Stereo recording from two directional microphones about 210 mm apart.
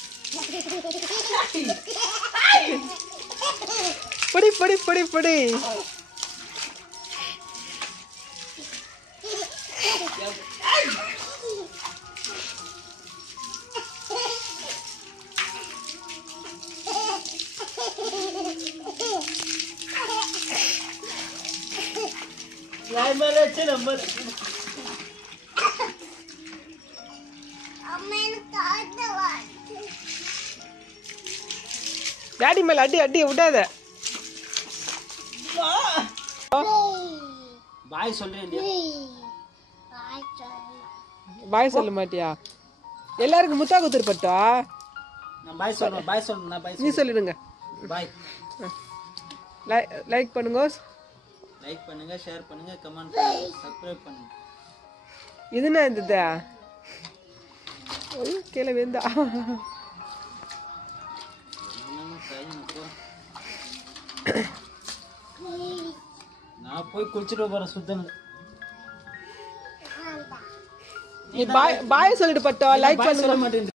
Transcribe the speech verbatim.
पड़ी पड़ी पड़ी पड़ी लाइन में अच्छे number daddy mail अड्डी अड्डी उठाद bye bye சொல்ல மாட்டியா எல்லாருக்கும் முத்தா குத்துறப்பட்டா நான் பாய் சொல்றேன் பாய் சொல்றேன் நான் பாய் நீ சொல்லிடுங்க பாய் லைக் பண்ணுங்க லைக் பண்ணுங்க ஷேர் பண்ணுங்க கமெண்ட் பண்ணுங்க சப்ஸ்கிரைப் பண்ணுங்க இதுனா இந்ததா ஓய் கேல வேண்டா நான் போய் குளிச்சிட்டு வரேன் சுத்தம் நீ பாய் பாய் சொல்லிட்டு பட்டா லைக் பண்ண மாட்டேன்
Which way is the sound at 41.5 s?
10° right (ahead or behind).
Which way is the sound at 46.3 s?
10° left (ahead or behind).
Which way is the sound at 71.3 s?
5° right (ahead or behind).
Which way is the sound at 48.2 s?
10° right (ahead or behind).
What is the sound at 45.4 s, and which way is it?
Speech, 10° left (ahead or behind).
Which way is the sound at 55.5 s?
10° right (ahead or behind).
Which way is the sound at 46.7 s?
15° right (ahead or behind).